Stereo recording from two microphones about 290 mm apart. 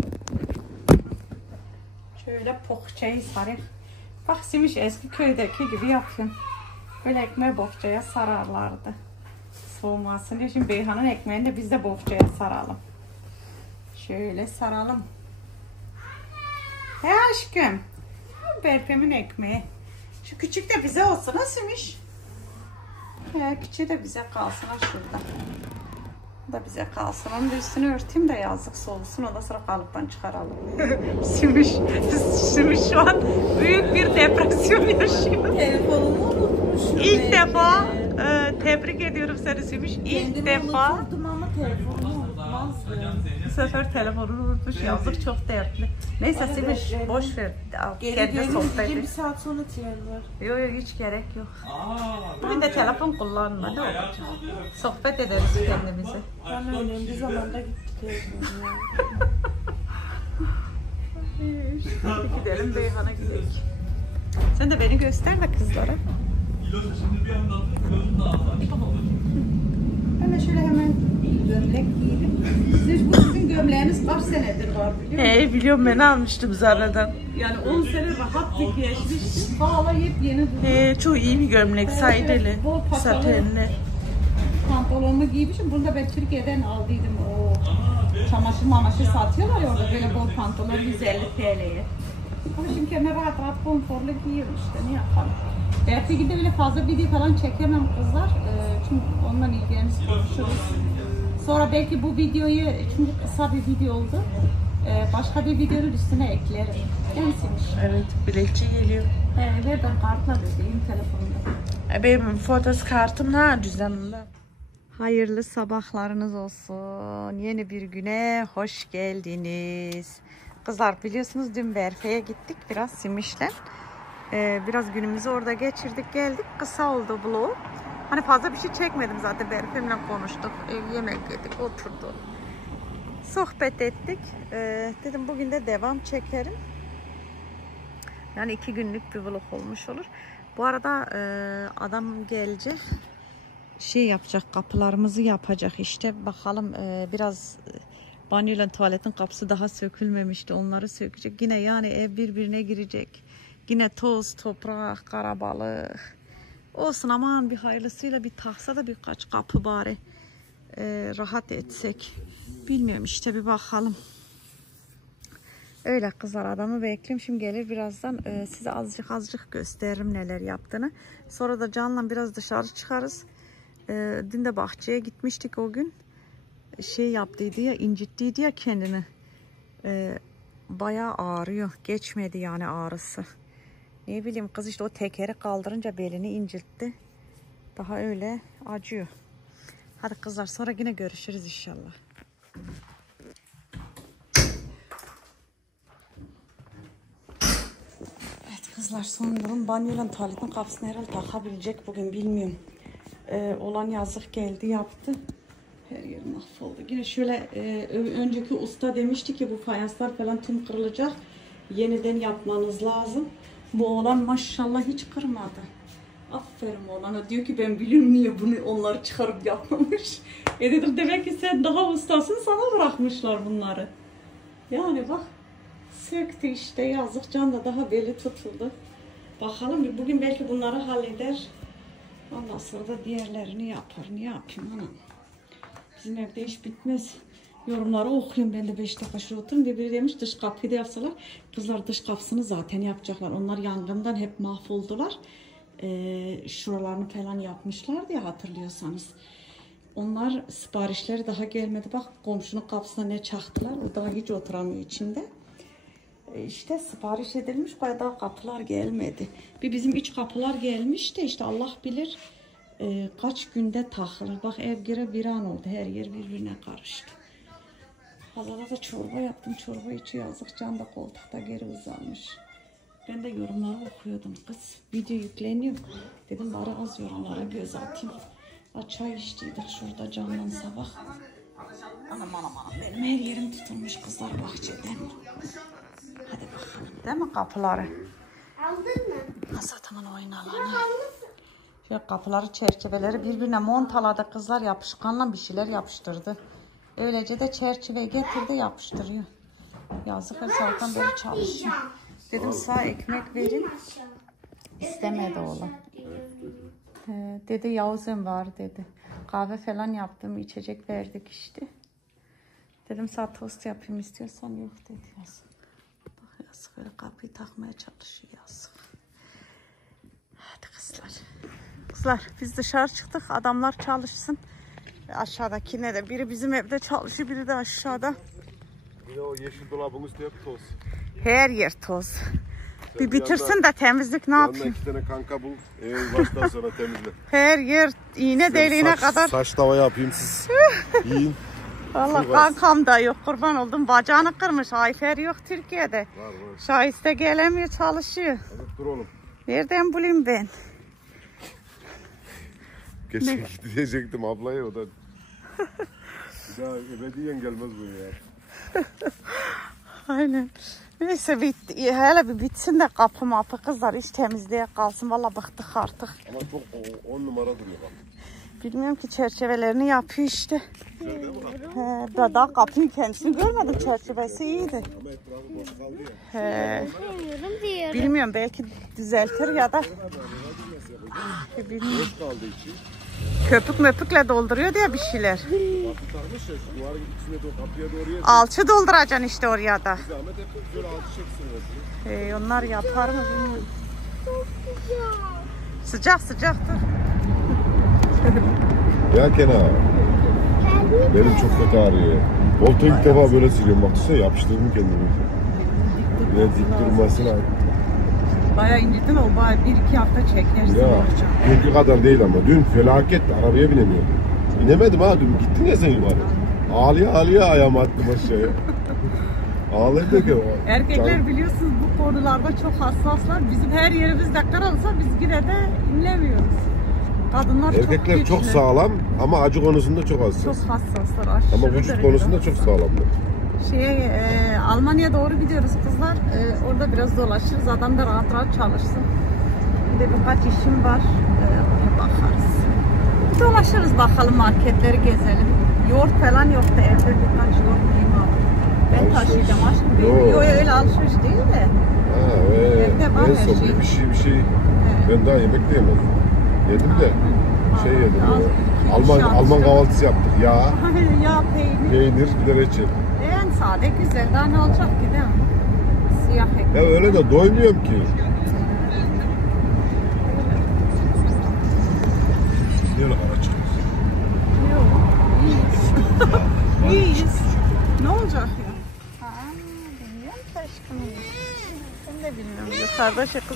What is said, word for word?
Şöyle poğaçayı sarayım. Bak Simiş eski köydeki gibi yapıyorum. Böyle ekmeği bohçaya sararlardı. Soğumasın diye. Şimdi Beyhan'ın ekmeğini de biz de bohçaya saralım. Şöyle saralım. He aşkım. Berfem'in ekmeği. Şu küçük de bize olsun. Nasılmış? He küçüğü de bize kalsın. Şurada. O da bize kalsın. Onun da üstünü örteyim de yazık soğusun. O da sonra kalıptan çıkaralım. Simiş, Simiş şu an büyük bir depresyon yaşıyor. Telefonumu unutmuşum. İlk defa e, tebrik ediyorum seni Simiş. İlk Kendimi defa. Ama telefonumu unutmazdım. Bu sefer telefonunu unutmuş. Yazık çok dertli. Neyse Simiş boş ver. Kendi sohbet et. Bir saat sonra tren var. Yok yok hiç gerek yok. Bir de telefon kullanma. Ne olacak? Sohbet ederiz kendimize. Ben öyleyim. Bir zamanda gittik. Hadi gidelim Beyhan'a gidelim. Sen de beni göster de kızlara. Ben de şöyle hemen gömlek giyelim. Siz bu sizin gömleğiniz kaç senedir var biliyor musun? He biliyorum ben almıştım Zara'dan. Yani on sene rahat bir geçmişti. Hala yepyeni duruyor. He çok iyi bir gömlek saydeli. Satenli. Pantolonumu giymişim. Bunu da ben Türkiye'den aldıydım. O çamaşır mamaşır satıyorlar ya orada böyle bol pantolon yüz elli TL'ye. Ama şimdi kendime rahat rahat konforlu giyiyorum işte ne yapalım. Belki gidip bile fazla video falan çekemem kızlar. Ee, çünkü ondan ilgileniriz konuşuruz. Sonra belki bu videoyu çünkü kısa bir video oldu. Ee, başka bir videonun üstüne eklerim. Gelsinmiş. Evet biletçi geliyor. Ee, ve ben kartla ödeyeyim telefonda. Benim fotoğraf kartım ne cüzdanımda. Hayırlı sabahlarınız olsun. Yeni bir güne hoş geldiniz. Kızlar biliyorsunuz dün Berfe'ye gittik biraz Simiş'le. Ee, biraz günümüzü orada geçirdik geldik. Kısa oldu vlog. Hani fazla bir şey çekmedim zaten. Berfem'le konuştuk. Ev yemek yedik oturduk. Sohbet ettik. Ee, dedim bugün de devam çekerim. Yani iki günlük bir vlog olmuş olur. Bu arada e, adam gelecek. Şey yapacak kapılarımızı yapacak işte. Bakalım e, biraz banyoyla tuvaletin kapısı daha sökülmemişti. Onları sökecek. Yine yani ev birbirine girecek. Yine toz, toprak, karabalık. Olsun aman bir hayırlısıyla bir tahsa da birkaç kapı bari e, rahat etsek. Bilmiyorum işte bir bakalım. Öyle kızlar adamı bekliyorum. Şimdi gelir birazdan e, size azıcık azıcık gösteririm neler yaptığını. Sonra da Can'la biraz dışarı çıkarız. E, dün de bahçeye gitmiştik o gün. Şey yaptıydı ya incittiydi ya kendini. E, bayağı ağrıyor. Geçmedi yani ağrısı. Ne bileyim kız işte o tekeri kaldırınca belini inciltti. Daha öyle acıyor. Hadi kızlar sonra yine görüşürüz inşallah. Evet kızlar son durum banyoyla tuvaletin kapısını herhalde takabilecek bugün bilmiyorum. Ee, olan yazık geldi yaptı. Her yer mahvoldu. Yine şöyle e, önceki usta demişti ki bu fayanslar falan tüm kırılacak. Yeniden yapmanız lazım. Bu oğlan maşallah hiç kırmadı. Aferin oğlana. Diyor ki ben biliyorum niye bunu onları çıkarıp yapmamış. E dedim demek ki sen daha ustasın sana bırakmışlar bunları. Yani bak söktü işte yazık Can da daha beli tutuldu. Bakalım bugün belki bunları halleder. Ondan sonra da diğerlerini yapar. Ne yapayım anam? Bizim evde iş bitmez. Yorumları okuyayım ben de beş dakika şuraya oturayım diye biri demiş dış kapıyı da yapsalar. Kızlar dış kapısını zaten yapacaklar. Onlar yangından hep mahvoldular. Ee, şuralarını falan yapmışlar diye hatırlıyorsanız. Onlar siparişleri daha gelmedi. Bak komşunun kapısına ne çaktılar. O daha hiç oturamıyor içinde. İşte sipariş edilmiş, bayağı kapılar gelmedi. Bir bizim iç kapılar gelmiş de işte Allah bilir e, kaç günde takılır. Bak ev gire bir an oldu, her yer birbirine karıştı. Hazırda da çorba yaptım, çorba içi yazık, Can da koltukta geri uzanmış. Ben de yorumları okuyordum kız. Video yükleniyor. Dedim bari az yorumlara göz atayım. Çay içtiydik şurada Can'dan sabah. Anam anam anam benim her yerim tutulmuş kızlar bahçeden. Hadi bakalım. Değil mi kapıları? Aldın mı? Nasıl tamam oyun alanı. Şöyle kapıları, çerçeveleri birbirine montaladı kızlar, yapışkanla bir şeyler yapıştırdı. Öylece de çerçeve getirdi yapıştırıyor. Yazık her saatten beri çalışıyor. Dedim sağ ekmek verin. İstemedi oğlum. Ee, dedi Yavuz'um var dedi. Kahve falan yaptım, içecek verdik işte. Dedim sağ tost yapayım istiyorsan, yok dedi yazık. Bak yazık böyle kapıyı takmaya çalışıyor yazık. Hadi kızlar. Kızlar biz dışarı çıktık, adamlar çalışsın. Aşağıdaki ne de biri bizim evde çalışıyor, biri de aşağıda. Bir de o yeşil dolabın üstü hep toz. Her yer toz. Sen bir bitirsin de temizlik ne yapayım? İki tane kanka bul, evi baştan sonra temizle. Her yer iğne sen deliğine saç, kadar. Saç tava yapayım siz. Yiyin. Valla kankam da yok, kurban oldum. Bacağını kırmış, Ayfer yok Türkiye'de. Var var. Şahiste gelemiyor, çalışıyor. Hadi dur oğlum. Nereden bulayım ben? Geçen gidecektim ablaya, o da. Ya ebediyen gelmez bu ya. Aynen. Neyse bitti. Hele bir bitsin de kapı mapı kızlar, iş temizliğe kalsın. Valla bıktık artık. Ama çok on numara duruyor bak. Bilmiyorum ki, çerçevelerini yapıyor işte. He, daha, daha kapının kendisini görmedim, çerçevesi iyiydi. He, bilmiyorum, belki düzeltir ya da bilmiyorum. Köpük möpükle dolduruyor diye bir şeyler. Alçı dolduracaksın işte oraya da. Ee, onlar yapar mı bilmiyorum. Sıcak sıcaktır. Ya Kenan, benim çok kötü ağrıyor. Koltuğu ilk defa böyle siliyorum. Bak size yapıştırdım kendimi. Yine dik durmasına. Bayağı indirdin, o bayağı bir iki hafta çekersin. Ya dünkü kadar değil ama dün felaketti, arabaya binemiyordum. Binemedim ha, dün gittin ya sen yukarı. Ağlaya ağlaya ayağımı attım aşağıya. Ağladı ki o. Erkekler can... biliyorsunuz bu konularda çok hassaslar. Bizim her yerimizde kırılsa biz yine de inlemiyoruz. Kadınlar erkekler çok, çok sağlam ama acı konusunda çok hassas. Çok hassaslar. Ama vücut konusunda çok sağlamlar. Şeye, e, Almanya'ya doğru gidiyoruz kızlar. E, orada biraz dolaşırız. Adam da rahat rahat çalışsın. Bir de birkaç işim var. E, ona bakarız. Bir dolaşırız bakalım, marketleri gezelim. Yoğurt falan yoktu evde, birkaç yoğurt yiyeyim abi. Ben taşıyacağım aşkım. Yok öyle alışveriş değil de. Ha, e, evde var her şey. Bir şey bir şey. Evet. Ben daha yemek de yemedim. Yedim de şey yedim. Alman Alman kahvaltısı yaptık. Yağ, yağ, peynir. Peynir, bir de reçel. En sade, güzel. Daha ne olacak ki değil mi? Siyah ekmek. Ya öyle de doymuyorum ki. Niye öyle kara çıkıyorsun? Yok, iyiyiz. İyiyiz. Ne olacak ya? Ha, bilmiyorum ki aşkım. Ben de bilmiyorum. Yukarıda şey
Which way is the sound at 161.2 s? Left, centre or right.
Centre.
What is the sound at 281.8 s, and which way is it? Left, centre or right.
Speech, centre.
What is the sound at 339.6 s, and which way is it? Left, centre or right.
Speech, centre.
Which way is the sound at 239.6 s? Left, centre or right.
Centre.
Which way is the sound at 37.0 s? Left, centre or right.
Centre.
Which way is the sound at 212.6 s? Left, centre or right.
Left.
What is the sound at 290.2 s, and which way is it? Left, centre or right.
A woman's voice, centre.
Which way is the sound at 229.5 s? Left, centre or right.
Centre.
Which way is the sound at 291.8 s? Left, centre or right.
Centre.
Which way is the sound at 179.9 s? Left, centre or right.
Centre.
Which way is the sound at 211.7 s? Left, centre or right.
Centre.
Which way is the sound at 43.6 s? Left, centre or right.
Centre.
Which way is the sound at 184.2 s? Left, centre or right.
Centre.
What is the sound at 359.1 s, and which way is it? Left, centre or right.
Speech, centre.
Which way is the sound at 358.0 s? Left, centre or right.
Centre.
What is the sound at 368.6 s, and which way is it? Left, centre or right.
Speech, centre.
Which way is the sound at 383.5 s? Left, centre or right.
Centre.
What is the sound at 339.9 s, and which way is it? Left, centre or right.
Speech, left.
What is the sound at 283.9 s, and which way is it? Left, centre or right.
Speech, centre.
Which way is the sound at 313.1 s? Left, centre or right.
Centre.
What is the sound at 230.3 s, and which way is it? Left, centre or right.
Speech, centre.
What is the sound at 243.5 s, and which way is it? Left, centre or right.
Speech, centre.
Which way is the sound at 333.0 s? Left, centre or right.
Centre.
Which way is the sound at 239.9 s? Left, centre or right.
Centre.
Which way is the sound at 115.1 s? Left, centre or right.
Centre.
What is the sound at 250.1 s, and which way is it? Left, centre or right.
Speech, centre.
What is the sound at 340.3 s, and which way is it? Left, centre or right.
Speech, centre.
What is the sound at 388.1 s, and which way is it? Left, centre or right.
Speech, centre.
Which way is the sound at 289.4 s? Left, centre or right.
Centre.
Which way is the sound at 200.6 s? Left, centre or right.
Centre.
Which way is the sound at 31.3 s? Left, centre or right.
Centre.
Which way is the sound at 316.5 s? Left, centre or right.
Centre.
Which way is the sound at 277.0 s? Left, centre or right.
Centre.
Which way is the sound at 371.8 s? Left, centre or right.
Centre.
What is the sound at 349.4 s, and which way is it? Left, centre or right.
Speech, centre.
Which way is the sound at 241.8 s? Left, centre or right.
Left.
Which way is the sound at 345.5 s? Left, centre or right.
Centre.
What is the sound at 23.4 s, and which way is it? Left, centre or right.
A woman's voice, centre.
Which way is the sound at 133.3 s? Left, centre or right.
Centre.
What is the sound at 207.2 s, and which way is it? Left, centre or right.
Speech, centre.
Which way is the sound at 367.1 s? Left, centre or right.
Right.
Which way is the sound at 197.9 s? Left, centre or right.
Centre.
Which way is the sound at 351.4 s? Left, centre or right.
Centre.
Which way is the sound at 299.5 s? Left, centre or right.
Centre.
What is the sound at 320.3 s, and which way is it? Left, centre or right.
Whispering, centre.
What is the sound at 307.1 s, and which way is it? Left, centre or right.
A woman's voice, centre.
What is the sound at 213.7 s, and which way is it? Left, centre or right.
Speech, centre.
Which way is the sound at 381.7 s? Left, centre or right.
Centre.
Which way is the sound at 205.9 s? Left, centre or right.
Centre.